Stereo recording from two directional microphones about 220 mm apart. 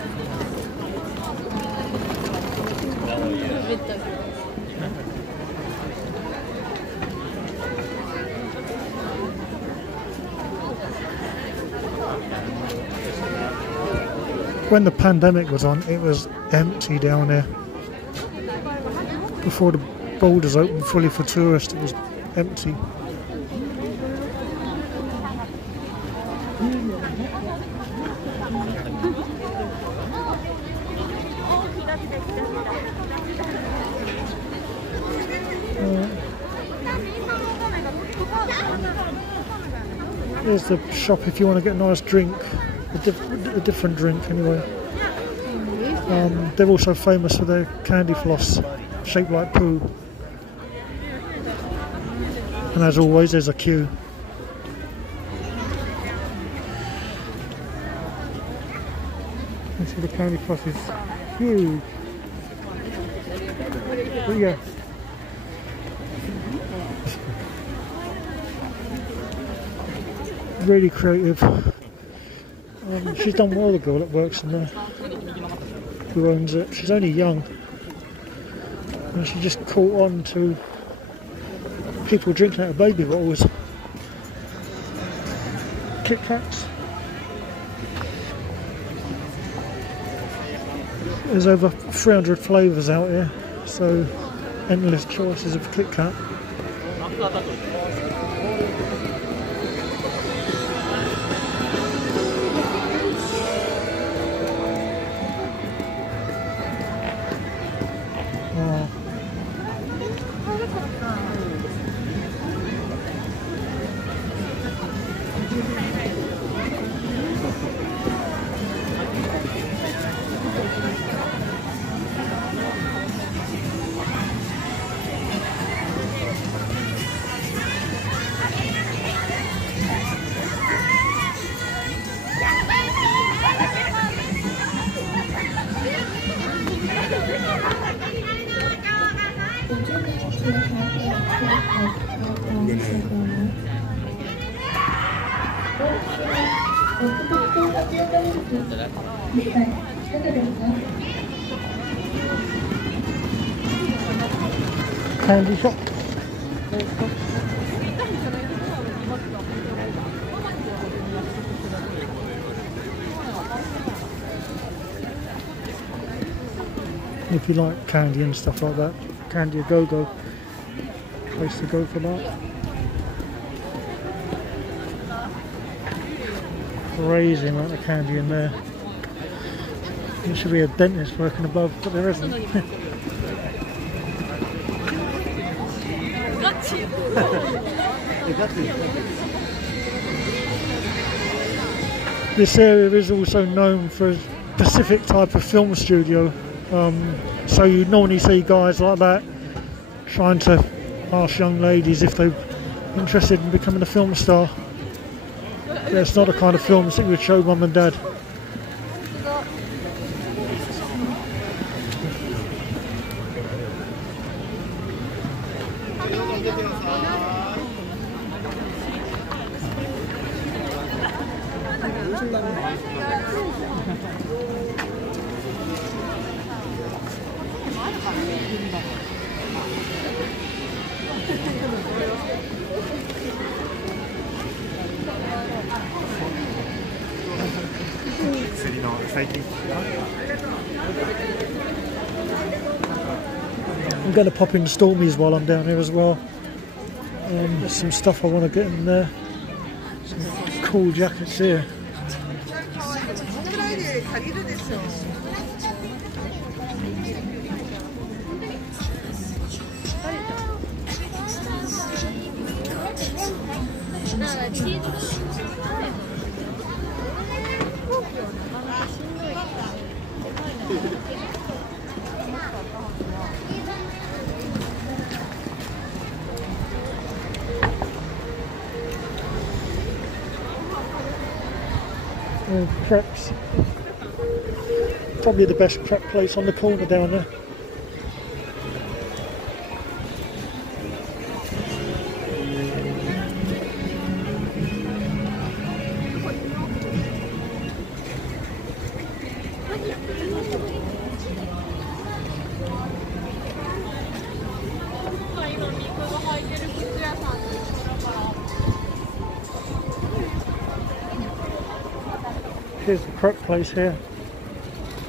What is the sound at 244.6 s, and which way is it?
A man's voice, 40° left (ahead or behind).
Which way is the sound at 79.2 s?
45° left (ahead or behind).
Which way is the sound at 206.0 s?
40° left (ahead or behind).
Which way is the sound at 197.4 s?
40° left (ahead or behind).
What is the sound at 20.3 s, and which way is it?
Speech, 40° left (ahead or behind).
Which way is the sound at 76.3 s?
40° left (ahead or behind).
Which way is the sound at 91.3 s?
45° left (ahead or behind).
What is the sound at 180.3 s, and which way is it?
Speech, 20° left (ahead or behind).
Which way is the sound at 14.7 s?
45° left (ahead or behind).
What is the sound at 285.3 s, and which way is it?
Speech, 30° left (ahead or behind).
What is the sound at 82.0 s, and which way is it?
Speech, 40° left (ahead or behind).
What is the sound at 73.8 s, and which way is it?
Speech, 30° left (ahead or behind).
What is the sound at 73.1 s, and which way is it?
Speech, 40° left (ahead or behind).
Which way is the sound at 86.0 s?
25° left (ahead or behind).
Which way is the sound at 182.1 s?
40° left (ahead or behind).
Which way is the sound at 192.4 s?
40° left (ahead or behind).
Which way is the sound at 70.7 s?
30° left (ahead or behind).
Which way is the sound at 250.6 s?
20° left (ahead or behind).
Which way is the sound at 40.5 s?
40° left (ahead or behind).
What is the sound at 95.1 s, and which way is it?
Speech, 45° left (ahead or behind).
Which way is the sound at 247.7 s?
40° left (ahead or behind).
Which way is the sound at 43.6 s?
40° left (ahead or behind).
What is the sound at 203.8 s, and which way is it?
Speech, 40° left (ahead or behind).